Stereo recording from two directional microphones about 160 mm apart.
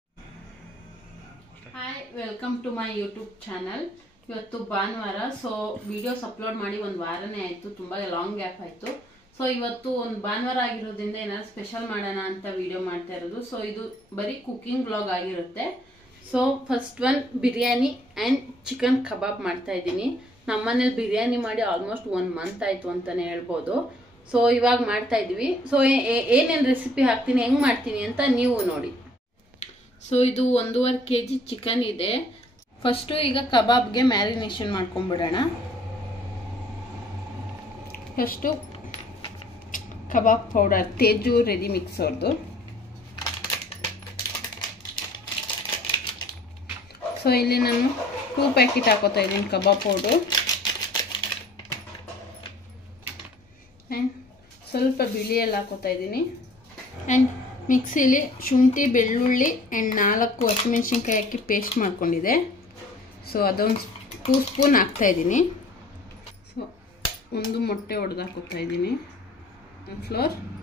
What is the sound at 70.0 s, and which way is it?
Speech, 80° left.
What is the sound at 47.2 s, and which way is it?
Speech, 80° left.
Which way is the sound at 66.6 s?
75° left (ahead or behind).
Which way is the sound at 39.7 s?
55° left (ahead or behind).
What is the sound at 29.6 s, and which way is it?
A woman's voice, 40° left (ahead or behind).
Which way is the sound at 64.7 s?
55° left (ahead or behind).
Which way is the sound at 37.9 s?
65° left (ahead or behind).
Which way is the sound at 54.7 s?
80° left.